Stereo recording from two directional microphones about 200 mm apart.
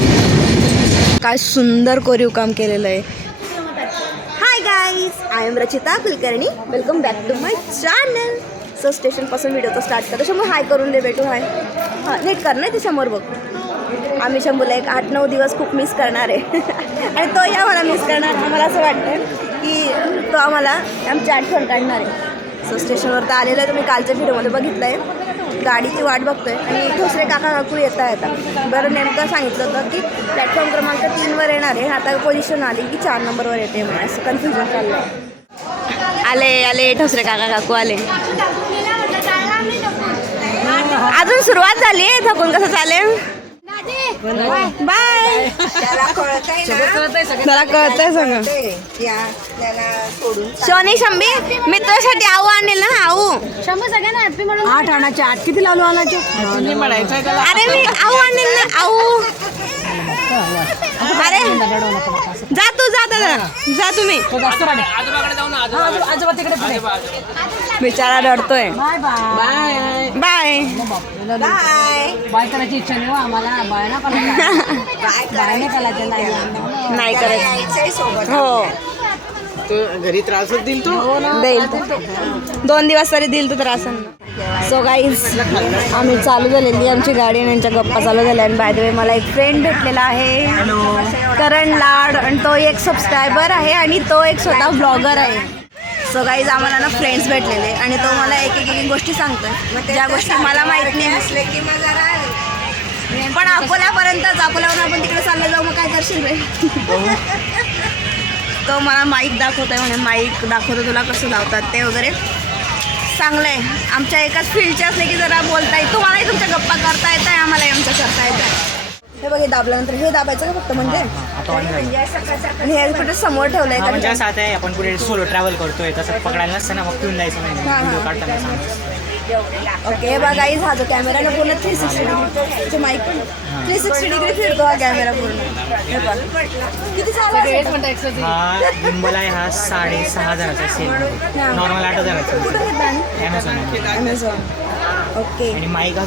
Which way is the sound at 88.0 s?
15° left (ahead or behind).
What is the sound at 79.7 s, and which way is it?
Speech, 45° left (ahead or behind).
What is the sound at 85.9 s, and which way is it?
Speech, 20° left (ahead or behind).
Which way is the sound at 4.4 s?
10° left (ahead or behind).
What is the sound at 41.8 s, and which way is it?
A woman's voice, 5° left (ahead or behind).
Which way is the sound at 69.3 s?
15° left (ahead or behind).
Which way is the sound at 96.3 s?
Centre (ahead or behind).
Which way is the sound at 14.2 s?
10° left (ahead or behind).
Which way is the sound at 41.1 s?
5° left (ahead or behind).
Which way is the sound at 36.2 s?
Centre (ahead or behind).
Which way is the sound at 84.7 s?
30° left (ahead or behind).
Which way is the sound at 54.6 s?
20° left (ahead or behind).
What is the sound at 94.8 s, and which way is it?
Speech, 25° left (ahead or behind).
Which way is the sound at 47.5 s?
25° left (ahead or behind).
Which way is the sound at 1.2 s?
15° left (ahead or behind).